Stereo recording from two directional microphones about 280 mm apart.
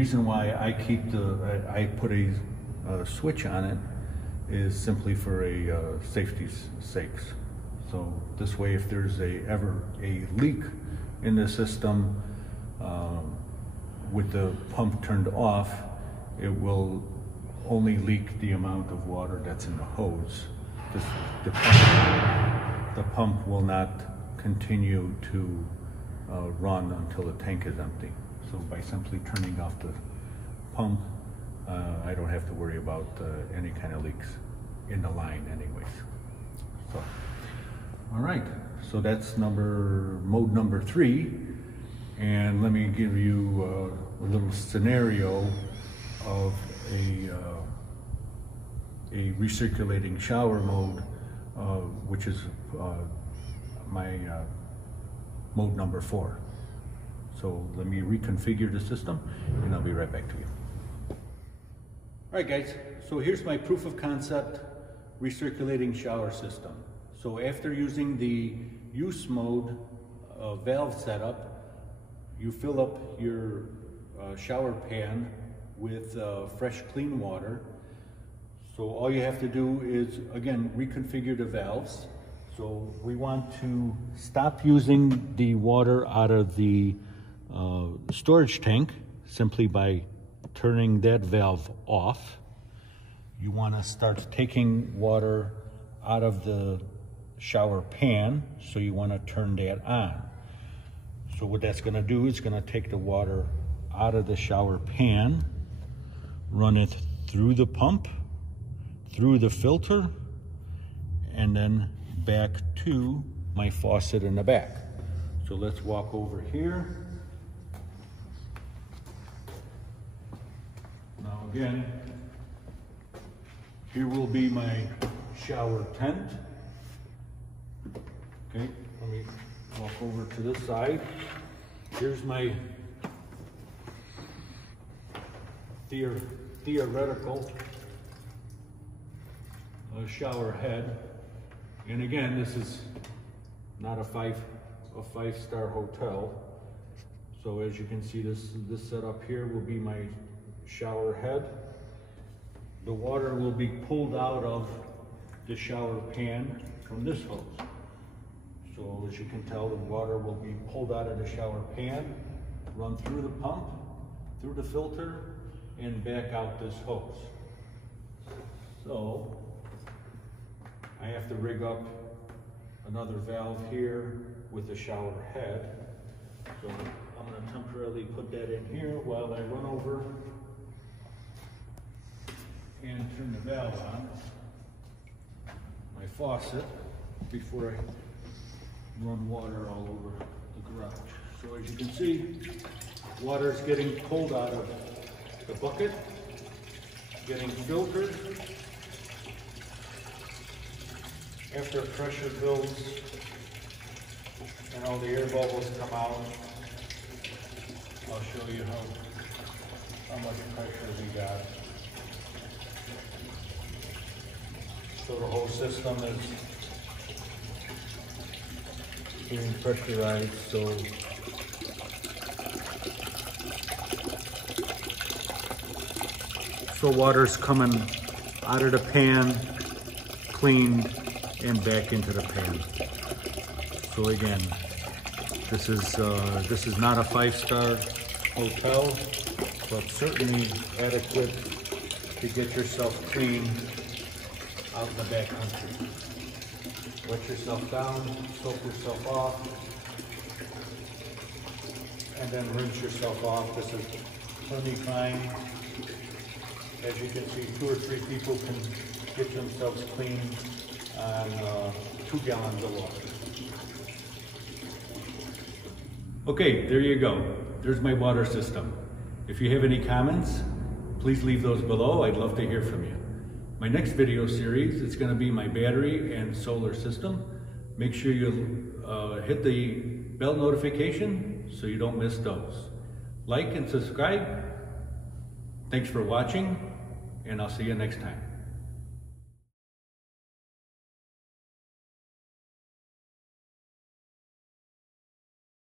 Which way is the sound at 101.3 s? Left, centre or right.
Right.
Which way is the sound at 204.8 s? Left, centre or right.
Centre.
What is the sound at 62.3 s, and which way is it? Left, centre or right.
A man's voice, centre.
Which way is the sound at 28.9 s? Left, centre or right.
Centre.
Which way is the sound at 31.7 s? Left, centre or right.
Centre.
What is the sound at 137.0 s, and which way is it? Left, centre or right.
Speech, centre.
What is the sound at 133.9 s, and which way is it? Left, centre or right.
Vehicle, centre.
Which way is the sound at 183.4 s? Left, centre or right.
Centre.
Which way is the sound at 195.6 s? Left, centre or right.
Centre.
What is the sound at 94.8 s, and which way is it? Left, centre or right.
Speech, centre.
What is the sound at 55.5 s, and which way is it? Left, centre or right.
A man's voice, centre.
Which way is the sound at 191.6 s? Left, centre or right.
Centre.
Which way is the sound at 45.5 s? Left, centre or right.
Centre.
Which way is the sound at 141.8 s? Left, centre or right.
Centre.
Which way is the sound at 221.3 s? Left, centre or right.
Centre.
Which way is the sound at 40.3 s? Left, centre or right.
Centre.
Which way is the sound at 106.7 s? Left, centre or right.
Right.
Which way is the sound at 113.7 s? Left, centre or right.
Right.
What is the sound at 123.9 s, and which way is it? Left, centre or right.
Speech, centre.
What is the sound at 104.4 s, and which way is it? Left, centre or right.
Speech, right.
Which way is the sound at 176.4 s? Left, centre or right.
Centre.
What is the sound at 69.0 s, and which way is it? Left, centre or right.
A man's voice, centre.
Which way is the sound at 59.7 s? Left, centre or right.
Right.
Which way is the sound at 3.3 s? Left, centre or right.
Centre.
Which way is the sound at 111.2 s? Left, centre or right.
Right.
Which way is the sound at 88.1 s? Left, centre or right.
Right.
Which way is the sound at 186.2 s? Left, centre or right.
Right.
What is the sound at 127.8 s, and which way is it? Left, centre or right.
Cupboard open or close, centre.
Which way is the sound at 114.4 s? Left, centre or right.
Centre.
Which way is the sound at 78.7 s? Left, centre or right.
Centre.